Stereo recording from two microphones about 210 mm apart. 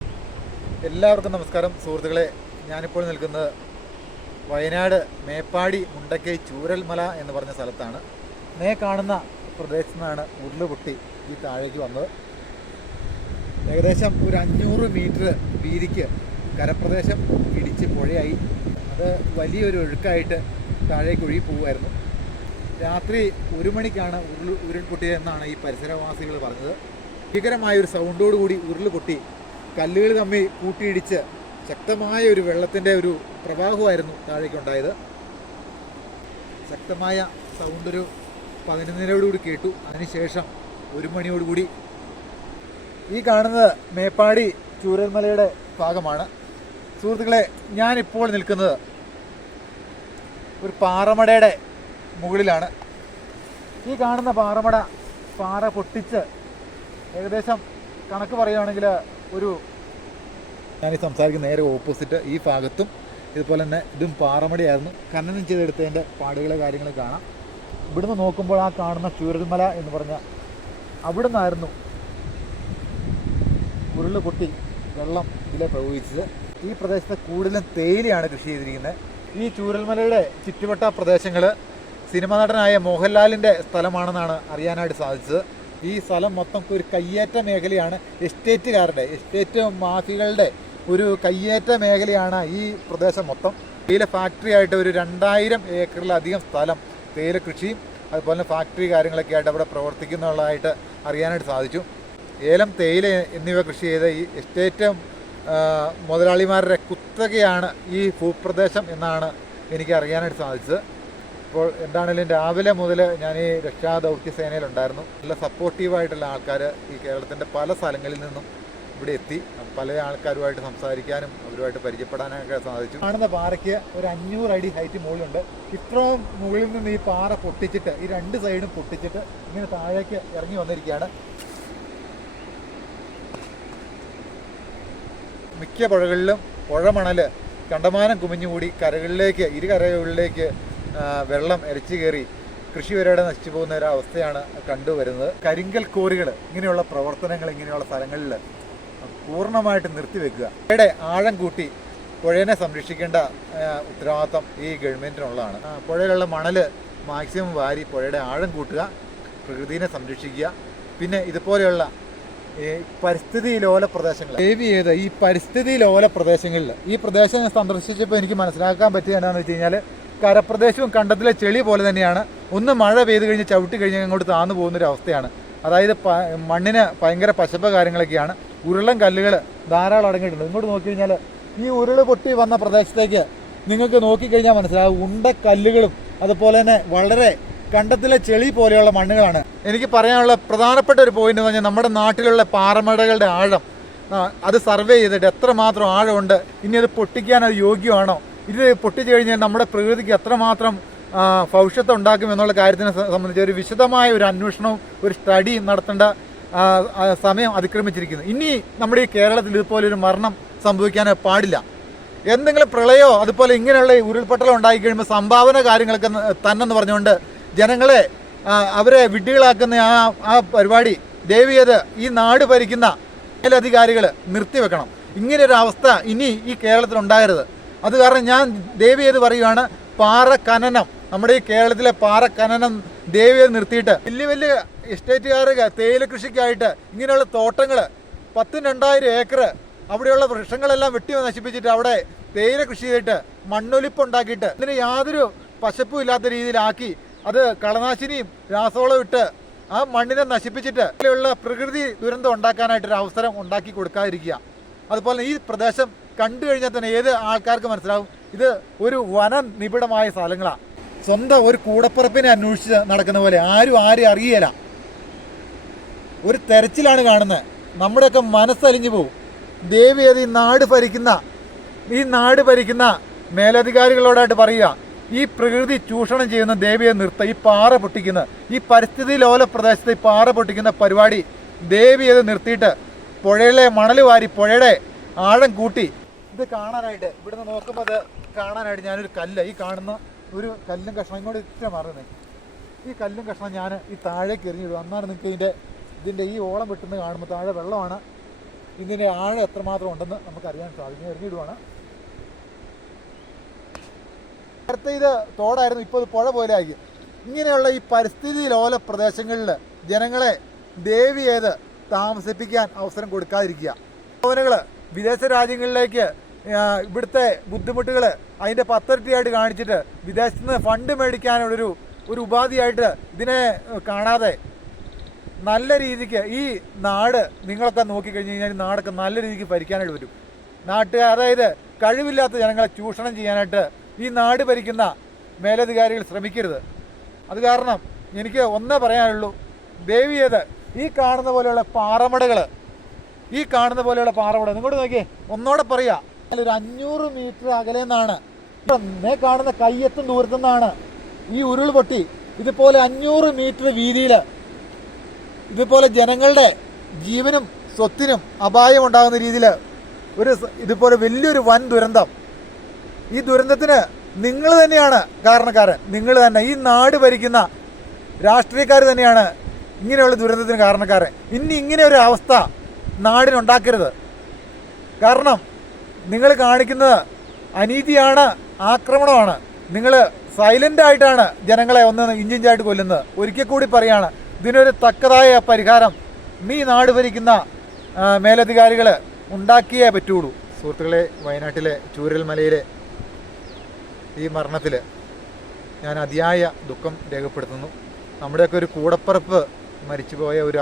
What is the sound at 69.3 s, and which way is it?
Speech, centre (ahead or behind).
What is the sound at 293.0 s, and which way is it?
Speech, centre (ahead or behind).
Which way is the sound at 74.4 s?
20° left (ahead or behind).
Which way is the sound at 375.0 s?
10° left (ahead or behind).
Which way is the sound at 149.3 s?
10° right (ahead or behind).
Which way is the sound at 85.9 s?
30° left (ahead or behind).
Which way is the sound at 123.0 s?
40° right (ahead or behind).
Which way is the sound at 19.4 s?
50° left (ahead or behind).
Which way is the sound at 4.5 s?
Centre (ahead or behind).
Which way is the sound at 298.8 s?
30° left (ahead or behind).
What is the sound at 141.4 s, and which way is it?
Speech, 5° left (ahead or behind).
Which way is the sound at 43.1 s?
15° left (ahead or behind).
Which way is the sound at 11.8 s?
20° left (ahead or behind).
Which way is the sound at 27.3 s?
50° left (ahead or behind).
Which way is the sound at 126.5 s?
50° right (ahead or behind).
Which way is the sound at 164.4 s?
50° left (ahead or behind).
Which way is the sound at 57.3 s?
5° left (ahead or behind).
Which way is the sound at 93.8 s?
Centre (ahead or behind).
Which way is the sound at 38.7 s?
60° left (ahead or behind).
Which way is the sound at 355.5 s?
25° left (ahead or behind).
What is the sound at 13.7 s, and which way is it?
Speech, 35° left (ahead or behind).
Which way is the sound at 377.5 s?
10° left (ahead or behind).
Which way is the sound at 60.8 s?
35° right (ahead or behind).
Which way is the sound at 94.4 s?
Centre (ahead or behind).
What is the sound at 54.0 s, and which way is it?
A man's voice, centre (ahead or behind).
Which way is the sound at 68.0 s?
20° right (ahead or behind).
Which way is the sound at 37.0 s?
60° left (ahead or behind).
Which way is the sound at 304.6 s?
15° left (ahead or behind).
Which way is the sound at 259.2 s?
10° left (ahead or behind).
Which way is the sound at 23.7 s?
55° left (ahead or behind).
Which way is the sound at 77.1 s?
15° left (ahead or behind).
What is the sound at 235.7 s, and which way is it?
A man's voice, 5° left (ahead or behind).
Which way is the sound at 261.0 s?
40° left (ahead or behind).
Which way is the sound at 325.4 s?
10° left (ahead or behind).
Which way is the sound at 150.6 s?
Centre (ahead or behind).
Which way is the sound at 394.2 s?
5° left (ahead or behind).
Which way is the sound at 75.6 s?
25° left (ahead or behind).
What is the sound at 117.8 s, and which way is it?
Speech, centre (ahead or behind).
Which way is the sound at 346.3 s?
25° left (ahead or behind).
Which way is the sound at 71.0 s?
10° left (ahead or behind).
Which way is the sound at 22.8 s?
55° left (ahead or behind).